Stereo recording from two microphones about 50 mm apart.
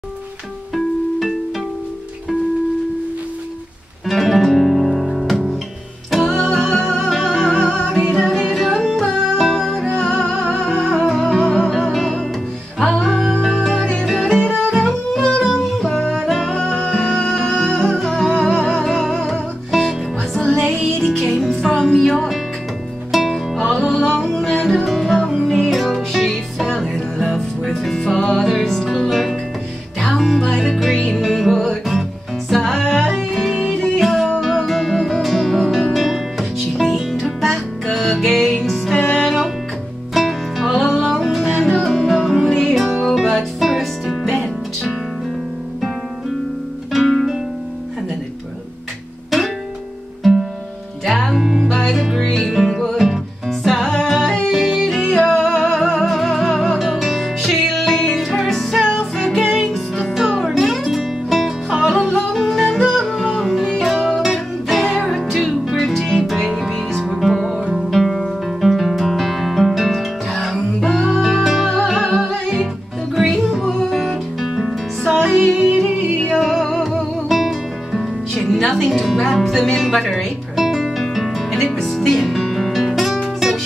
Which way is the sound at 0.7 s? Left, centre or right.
Centre.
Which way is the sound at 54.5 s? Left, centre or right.
Centre.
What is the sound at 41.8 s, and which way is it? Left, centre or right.
Music, centre.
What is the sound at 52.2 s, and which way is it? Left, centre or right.
Music, centre.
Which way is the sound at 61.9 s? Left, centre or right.
Centre.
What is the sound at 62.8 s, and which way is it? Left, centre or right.
Music, centre.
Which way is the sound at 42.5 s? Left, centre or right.
Centre.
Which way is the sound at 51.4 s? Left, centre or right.
Centre.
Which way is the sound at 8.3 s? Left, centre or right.
Centre.